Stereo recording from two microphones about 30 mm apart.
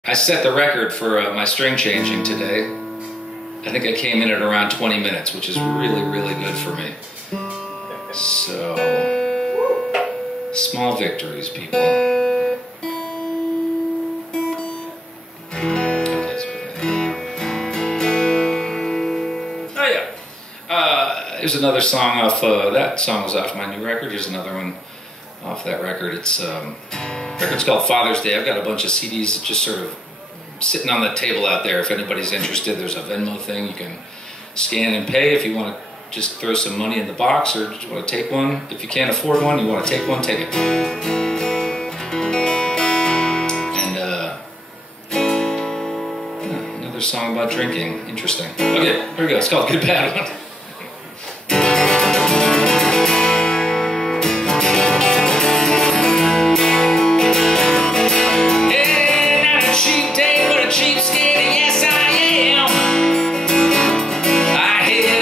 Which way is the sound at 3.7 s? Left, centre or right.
Left.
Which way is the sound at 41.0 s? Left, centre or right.
Left.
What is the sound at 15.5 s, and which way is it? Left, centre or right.
Guitar, left.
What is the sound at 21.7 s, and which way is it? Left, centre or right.
Speech, centre.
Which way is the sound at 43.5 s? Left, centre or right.
Left.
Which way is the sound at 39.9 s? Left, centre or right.
Centre.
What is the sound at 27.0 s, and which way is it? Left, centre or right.
Speech, left.